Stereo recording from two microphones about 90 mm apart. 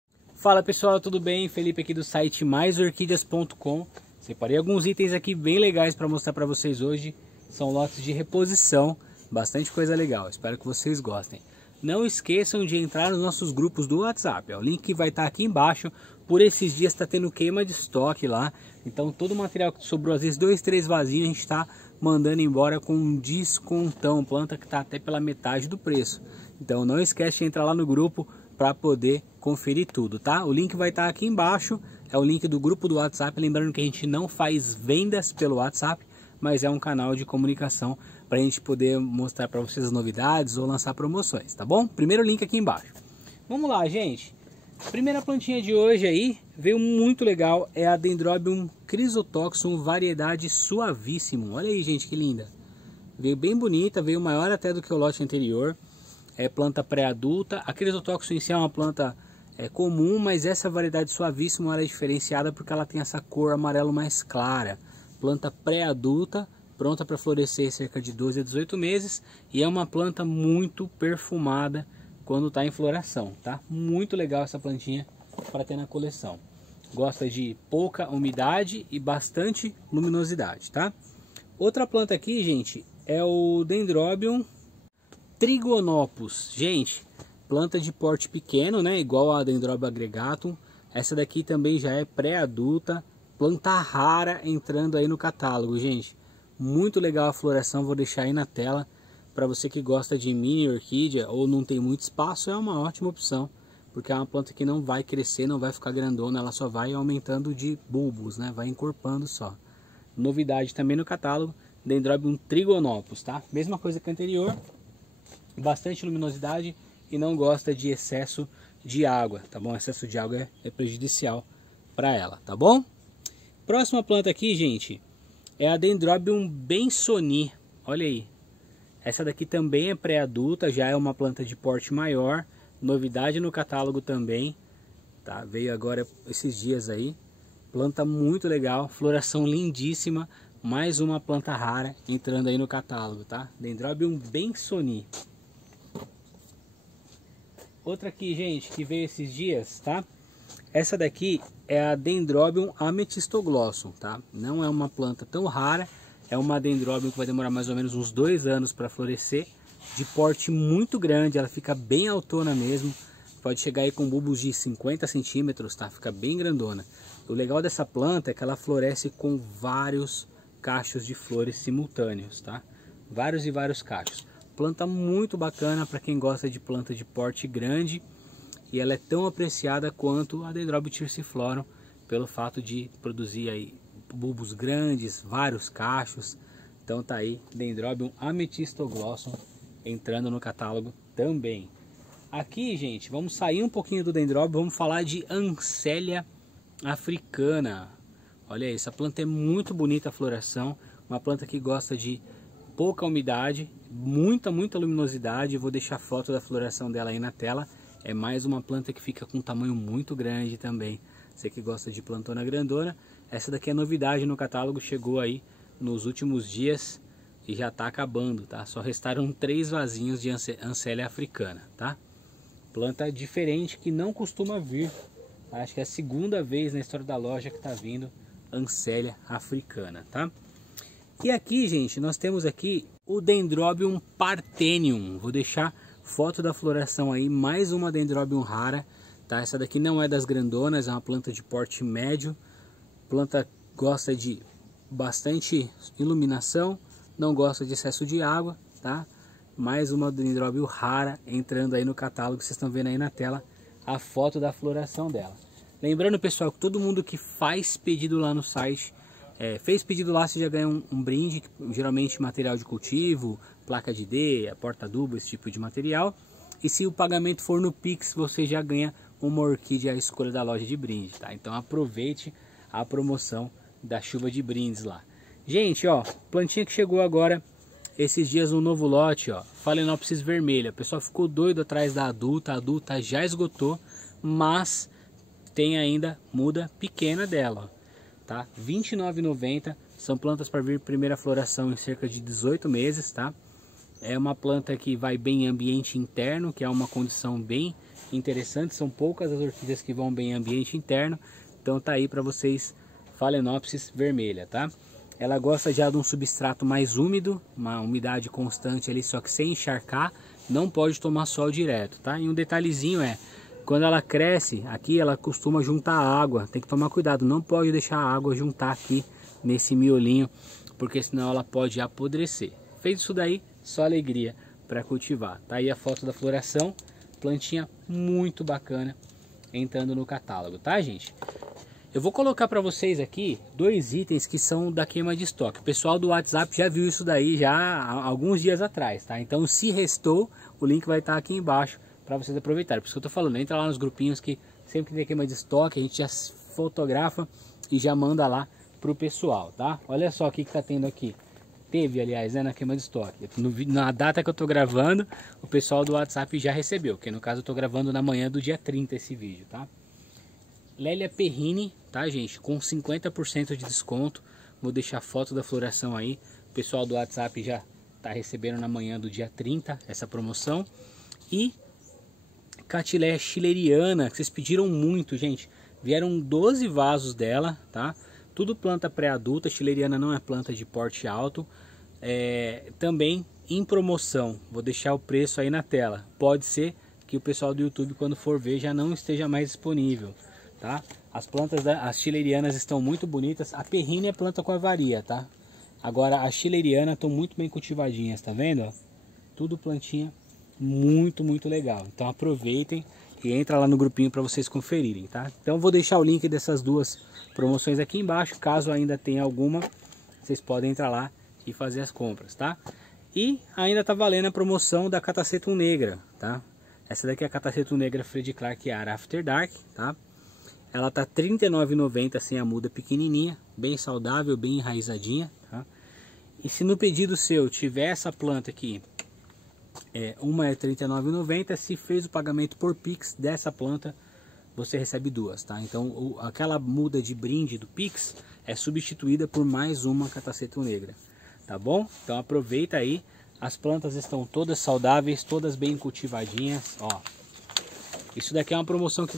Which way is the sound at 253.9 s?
5° left (ahead or behind).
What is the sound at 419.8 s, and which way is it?
Speech, 35° left (ahead or behind).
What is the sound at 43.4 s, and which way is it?
Speech, 10° left (ahead or behind).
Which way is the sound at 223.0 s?
10° left (ahead or behind).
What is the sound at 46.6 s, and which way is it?
Speech, 20° left (ahead or behind).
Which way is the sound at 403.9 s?
10° left (ahead or behind).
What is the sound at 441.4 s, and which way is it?
Speech, 20° left (ahead or behind).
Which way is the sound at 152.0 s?
25° left (ahead or behind).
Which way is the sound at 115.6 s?
10° left (ahead or behind).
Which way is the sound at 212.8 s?
30° left (ahead or behind).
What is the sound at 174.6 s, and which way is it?
A man's voice, 25° left (ahead or behind).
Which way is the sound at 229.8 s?
10° left (ahead or behind).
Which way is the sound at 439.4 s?
40° left (ahead or behind).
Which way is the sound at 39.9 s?
40° left (ahead or behind).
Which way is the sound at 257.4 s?
10° left (ahead or behind).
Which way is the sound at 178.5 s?
35° left (ahead or behind).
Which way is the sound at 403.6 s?
30° left (ahead or behind).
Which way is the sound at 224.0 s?
20° right (ahead or behind).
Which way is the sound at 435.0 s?
40° left (ahead or behind).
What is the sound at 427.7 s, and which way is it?
Speech, 5° left (ahead or behind).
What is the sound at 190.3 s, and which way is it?
Speech, 15° left (ahead or behind).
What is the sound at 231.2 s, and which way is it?
Speech, 30° left (ahead or behind).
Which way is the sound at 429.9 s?
25° left (ahead or behind).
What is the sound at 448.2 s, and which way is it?
Speech, centre (ahead or behind).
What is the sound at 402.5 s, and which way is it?
Speech, 70° left (ahead or behind).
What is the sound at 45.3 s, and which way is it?
Speech, 15° right (ahead or behind).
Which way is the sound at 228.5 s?
30° left (ahead or behind).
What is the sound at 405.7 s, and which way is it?
Speech, 40° left (ahead or behind).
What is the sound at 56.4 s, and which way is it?
Speech, 30° left (ahead or behind).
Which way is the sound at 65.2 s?
50° left (ahead or behind).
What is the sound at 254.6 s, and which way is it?
Speech, 25° right (ahead or behind).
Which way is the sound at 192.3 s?
5° left (ahead or behind).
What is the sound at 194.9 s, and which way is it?
Speech, 5° left (ahead or behind).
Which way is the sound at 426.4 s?
20° left (ahead or behind).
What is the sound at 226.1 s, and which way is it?
Speech, 15° left (ahead or behind).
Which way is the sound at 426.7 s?
30° left (ahead or behind).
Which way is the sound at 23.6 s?
30° left (ahead or behind).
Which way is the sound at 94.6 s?
40° left (ahead or behind).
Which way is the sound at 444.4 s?
5° right (ahead or behind).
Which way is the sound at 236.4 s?
25° left (ahead or behind).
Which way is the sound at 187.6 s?
20° left (ahead or behind).